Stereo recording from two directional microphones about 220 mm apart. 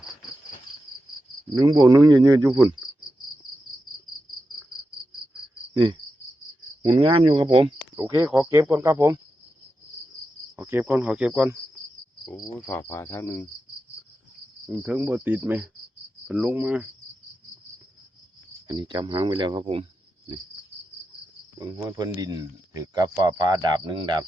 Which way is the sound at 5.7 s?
20° right (ahead or behind).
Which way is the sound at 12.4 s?
15° left (ahead or behind).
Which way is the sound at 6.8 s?
25° right (ahead or behind).